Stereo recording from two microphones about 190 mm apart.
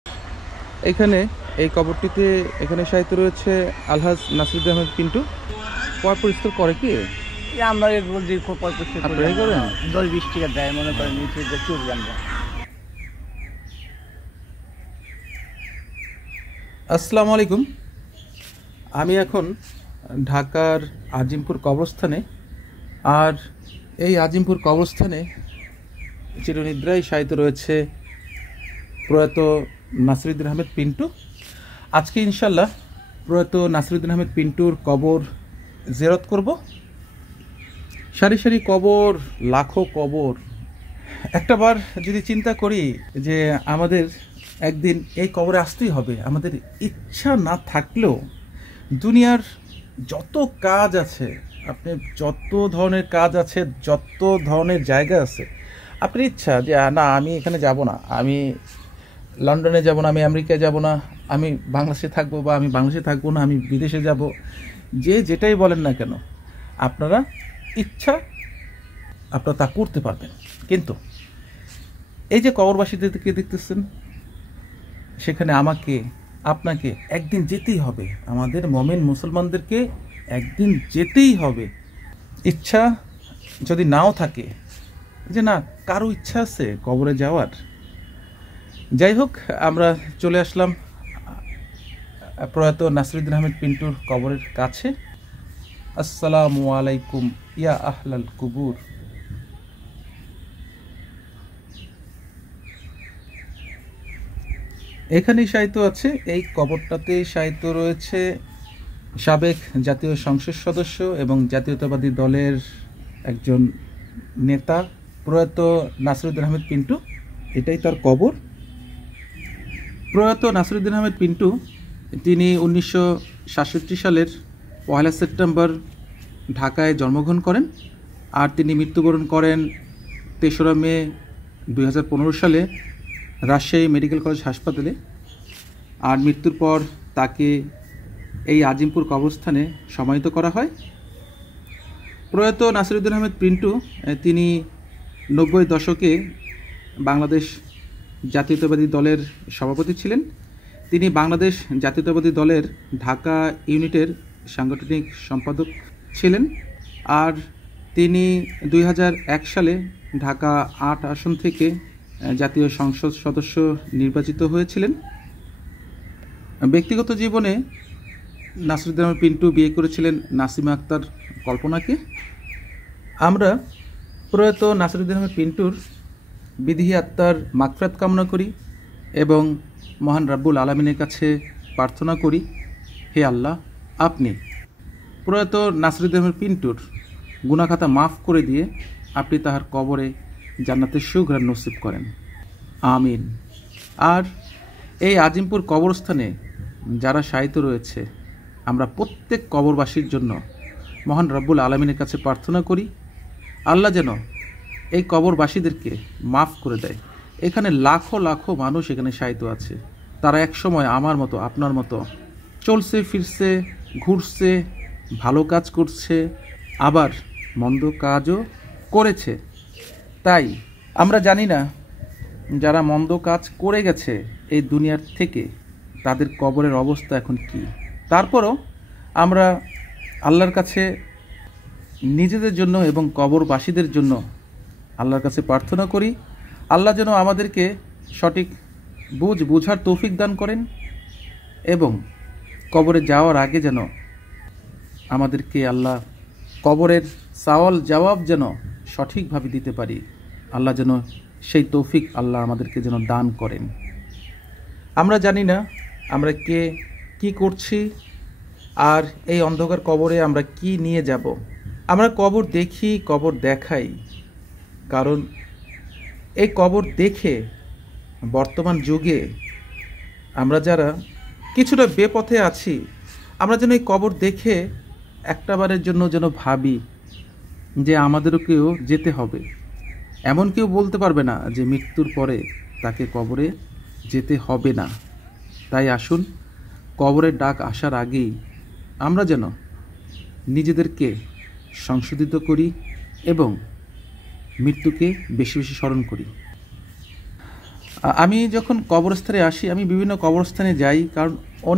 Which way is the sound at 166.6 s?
10° left (ahead or behind).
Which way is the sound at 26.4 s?
5° left (ahead or behind).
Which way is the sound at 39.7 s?
10° right (ahead or behind).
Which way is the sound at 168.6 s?
Centre (ahead or behind).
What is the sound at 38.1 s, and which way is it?
Speech, 10° left (ahead or behind).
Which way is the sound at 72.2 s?
5° left (ahead or behind).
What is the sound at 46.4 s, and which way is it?
A woman's voice, 10° left (ahead or behind).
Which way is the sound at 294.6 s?
5° left (ahead or behind).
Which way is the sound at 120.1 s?
5° right (ahead or behind).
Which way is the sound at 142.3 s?
5° left (ahead or behind).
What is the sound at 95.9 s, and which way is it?
Speech, centre (ahead or behind).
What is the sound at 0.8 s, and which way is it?
Speech, 20° left (ahead or behind).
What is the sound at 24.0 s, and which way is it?
Speech, 20° left (ahead or behind).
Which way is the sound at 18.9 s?
10° left (ahead or behind).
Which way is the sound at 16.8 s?
Centre (ahead or behind).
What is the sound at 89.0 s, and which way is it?
Speech, 5° left (ahead or behind).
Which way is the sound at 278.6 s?
10° left (ahead or behind).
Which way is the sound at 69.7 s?
10° left (ahead or behind).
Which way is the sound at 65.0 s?
20° left (ahead or behind).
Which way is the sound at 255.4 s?
5° left (ahead or behind).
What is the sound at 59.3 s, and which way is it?
A man's voice, 15° left (ahead or behind).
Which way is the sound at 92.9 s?
Centre (ahead or behind).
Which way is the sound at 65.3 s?
10° left (ahead or behind).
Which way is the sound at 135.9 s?
5° left (ahead or behind).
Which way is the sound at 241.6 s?
10° left (ahead or behind).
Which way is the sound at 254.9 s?
5° left (ahead or behind).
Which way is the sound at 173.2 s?
Centre (ahead or behind).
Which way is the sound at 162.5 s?
10° left (ahead or behind).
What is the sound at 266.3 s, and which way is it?
Speech, 5° left (ahead or behind).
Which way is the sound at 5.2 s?
Centre (ahead or behind).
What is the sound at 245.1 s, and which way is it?
Speech, 10° left (ahead or behind).